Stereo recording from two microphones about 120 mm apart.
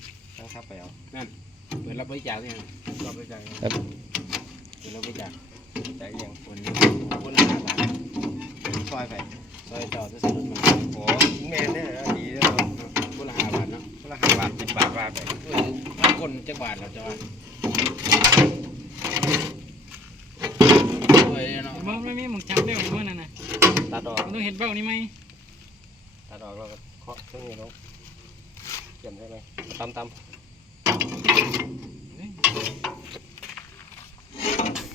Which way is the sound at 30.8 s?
30° right (ahead or behind).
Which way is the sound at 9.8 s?
15° right (ahead or behind).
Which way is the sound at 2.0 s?
25° left (ahead or behind).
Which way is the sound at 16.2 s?
20° left (ahead or behind).